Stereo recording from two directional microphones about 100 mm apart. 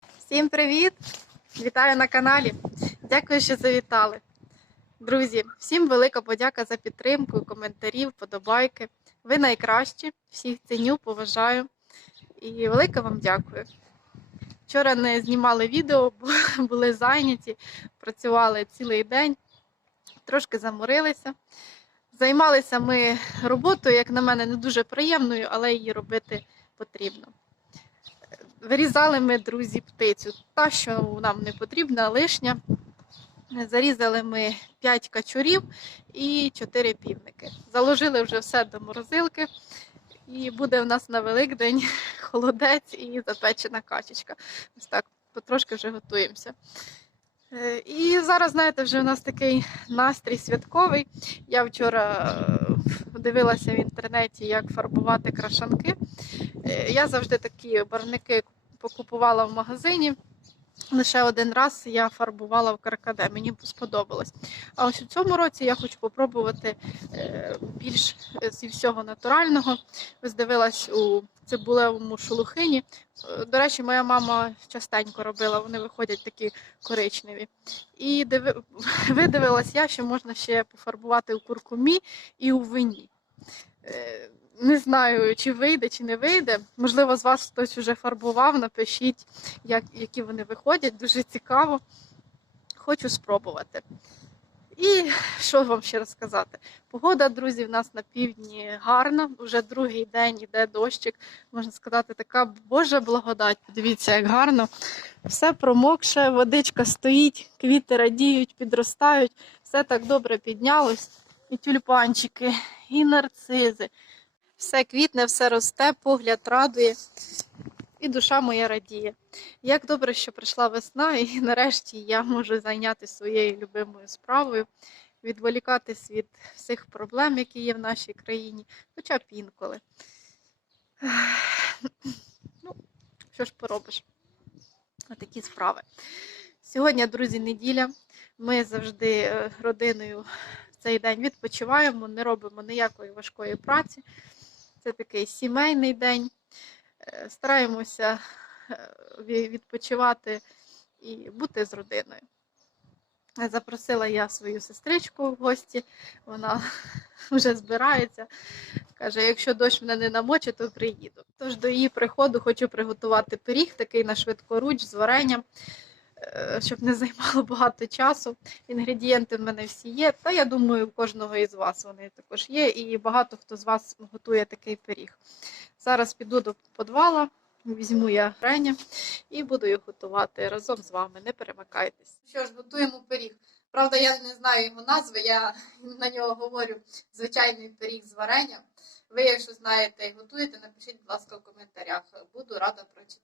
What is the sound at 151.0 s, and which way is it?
A woman's voice, 30° left (ahead or behind).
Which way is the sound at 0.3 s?
25° left (ahead or behind).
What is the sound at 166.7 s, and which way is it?
A woman's voice, 30° left (ahead or behind).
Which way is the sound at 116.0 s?
40° right (ahead or behind).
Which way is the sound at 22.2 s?
25° left (ahead or behind).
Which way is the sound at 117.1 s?
25° left (ahead or behind).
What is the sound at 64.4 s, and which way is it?
Speech, 35° left (ahead or behind).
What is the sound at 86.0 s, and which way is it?
Speech, 35° left (ahead or behind).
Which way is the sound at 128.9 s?
30° left (ahead or behind).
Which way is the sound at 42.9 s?
30° left (ahead or behind).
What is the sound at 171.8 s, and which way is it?
Speech, 25° left (ahead or behind).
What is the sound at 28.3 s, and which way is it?
Speech, 25° left (ahead or behind).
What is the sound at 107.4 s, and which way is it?
Speech, 50° left (ahead or behind).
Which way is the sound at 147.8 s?
20° left (ahead or behind).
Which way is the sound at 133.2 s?
25° left (ahead or behind).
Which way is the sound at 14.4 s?
25° left (ahead or behind).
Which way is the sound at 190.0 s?
35° right (ahead or behind).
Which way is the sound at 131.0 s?
20° left (ahead or behind).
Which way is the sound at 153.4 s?
30° left (ahead or behind).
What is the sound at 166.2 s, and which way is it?
A woman's voice, 20° left (ahead or behind).